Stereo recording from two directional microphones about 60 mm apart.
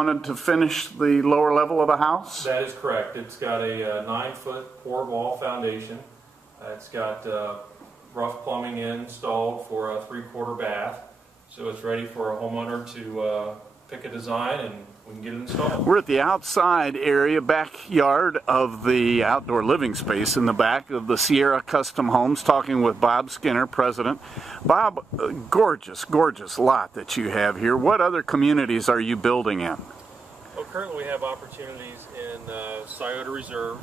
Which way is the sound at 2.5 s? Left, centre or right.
Right.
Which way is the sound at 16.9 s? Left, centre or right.
Centre.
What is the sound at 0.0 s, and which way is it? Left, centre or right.
Speech, centre.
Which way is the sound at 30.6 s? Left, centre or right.
Right.